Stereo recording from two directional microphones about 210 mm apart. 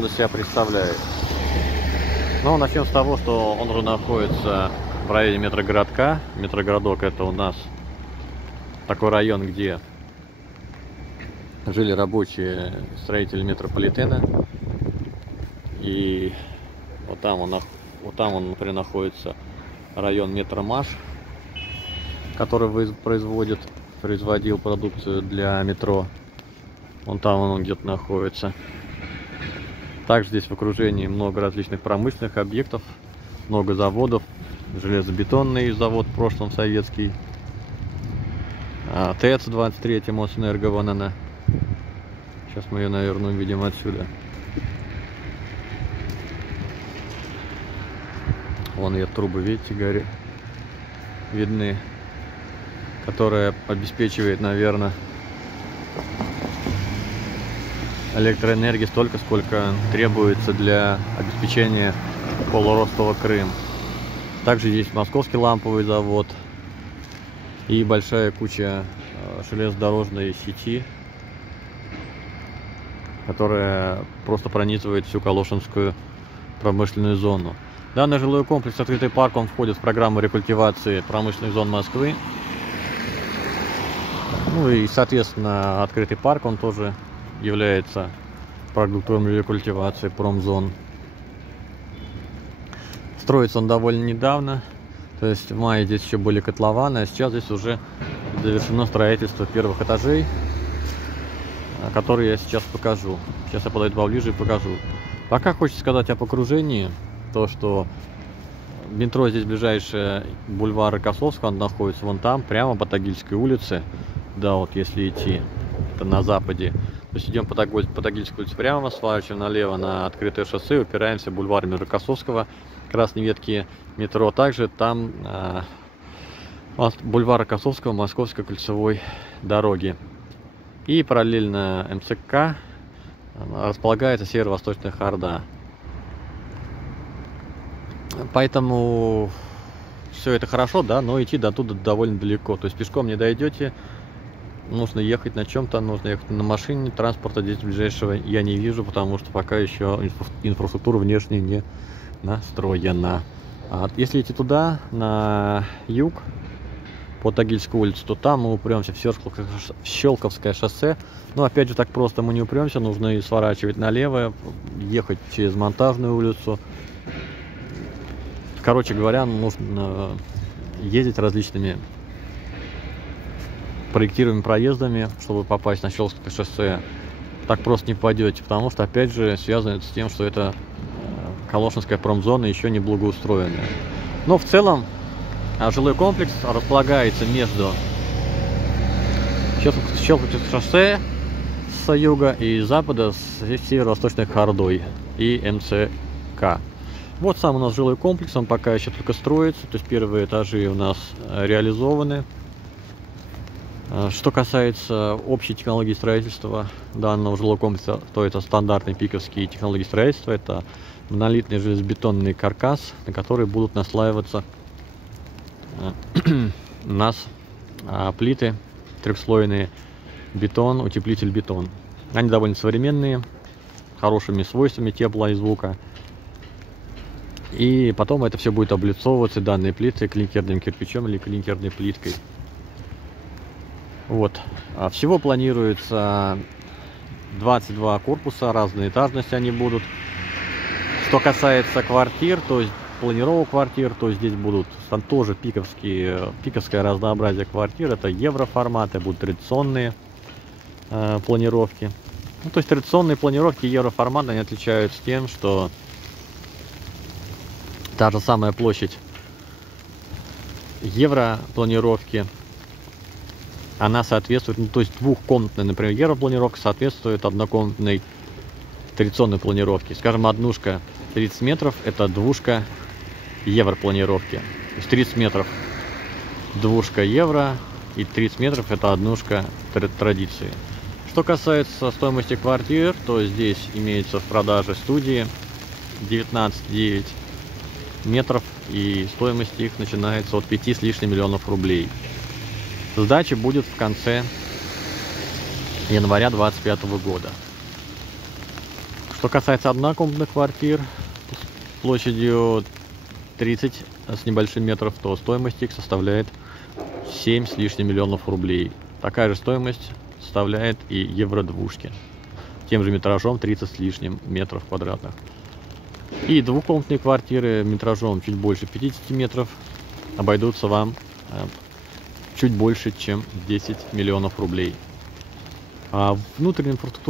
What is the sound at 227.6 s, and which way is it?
Speech, 5° right (ahead or behind).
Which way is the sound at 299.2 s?
5° right (ahead or behind).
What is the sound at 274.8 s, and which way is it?
Speech, centre (ahead or behind).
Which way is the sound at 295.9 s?
5° right (ahead or behind).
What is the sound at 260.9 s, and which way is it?
Speech, centre (ahead or behind).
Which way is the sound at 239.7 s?
35° left (ahead or behind).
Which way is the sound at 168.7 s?
5° right (ahead or behind).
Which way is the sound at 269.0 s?
Centre (ahead or behind).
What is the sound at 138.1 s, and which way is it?
Speech, 5° right (ahead or behind).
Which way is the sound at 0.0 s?
15° left (ahead or behind).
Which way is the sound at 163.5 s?
5° left (ahead or behind).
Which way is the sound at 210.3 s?
Centre (ahead or behind).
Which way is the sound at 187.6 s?
Centre (ahead or behind).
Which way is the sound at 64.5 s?
10° right (ahead or behind).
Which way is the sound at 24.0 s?
20° left (ahead or behind).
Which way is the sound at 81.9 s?
25° left (ahead or behind).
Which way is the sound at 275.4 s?
50° left (ahead or behind).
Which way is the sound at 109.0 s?
5° right (ahead or behind).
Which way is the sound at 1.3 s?
35° left (ahead or behind).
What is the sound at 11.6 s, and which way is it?
Speech, 25° right (ahead or behind).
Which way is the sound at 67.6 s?
20° right (ahead or behind).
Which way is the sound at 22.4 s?
20° left (ahead or behind).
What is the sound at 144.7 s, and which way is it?
Speech, 5° right (ahead or behind).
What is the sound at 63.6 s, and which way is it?
Vehicle, 25° left (ahead or behind).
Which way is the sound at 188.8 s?
50° left (ahead or behind).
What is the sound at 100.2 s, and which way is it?
Vehicle, 50° left (ahead or behind).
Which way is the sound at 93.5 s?
15° right (ahead or behind).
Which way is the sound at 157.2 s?
5° right (ahead or behind).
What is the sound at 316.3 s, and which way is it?
Speech, centre (ahead or behind).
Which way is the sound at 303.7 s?
Centre (ahead or behind).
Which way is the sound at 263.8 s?
Centre (ahead or behind).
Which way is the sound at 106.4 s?
25° right (ahead or behind).